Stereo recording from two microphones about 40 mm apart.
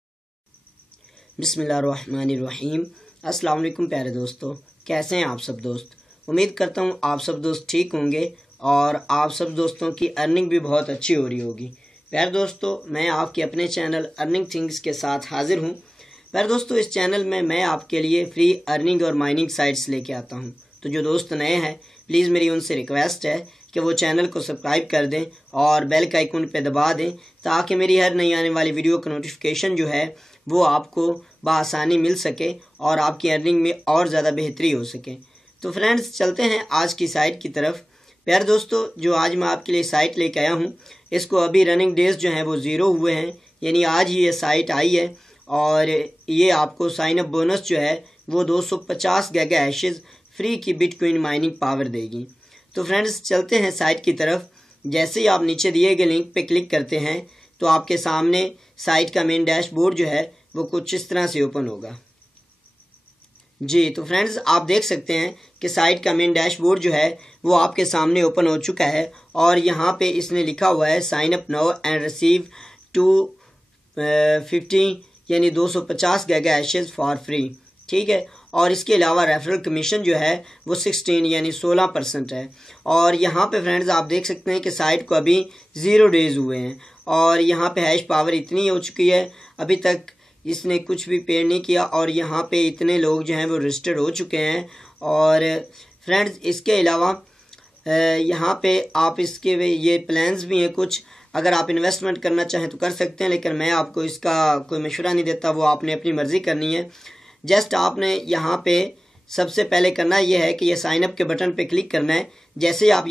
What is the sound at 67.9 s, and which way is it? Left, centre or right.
Speech, centre.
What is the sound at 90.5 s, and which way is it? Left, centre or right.
Speech, centre.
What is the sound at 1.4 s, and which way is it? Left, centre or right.
Speech, centre.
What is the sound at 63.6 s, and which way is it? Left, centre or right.
Speech, centre.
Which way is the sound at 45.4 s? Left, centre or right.
Centre.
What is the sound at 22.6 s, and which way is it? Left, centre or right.
Speech, centre.